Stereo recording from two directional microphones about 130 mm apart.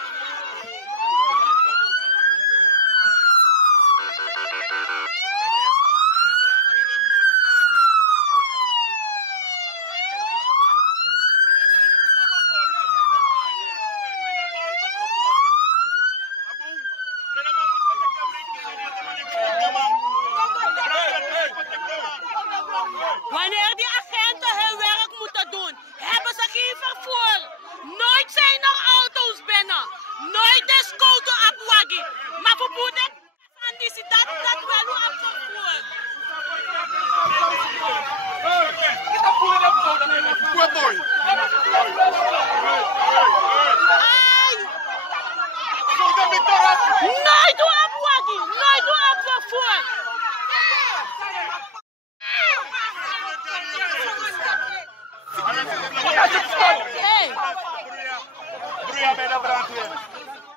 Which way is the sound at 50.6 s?
30° right (ahead or behind).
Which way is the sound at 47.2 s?
5° right (ahead or behind).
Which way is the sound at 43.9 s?
25° left (ahead or behind).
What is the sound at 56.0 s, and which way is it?
Chatter, centre (ahead or behind).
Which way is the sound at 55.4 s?
10° left (ahead or behind).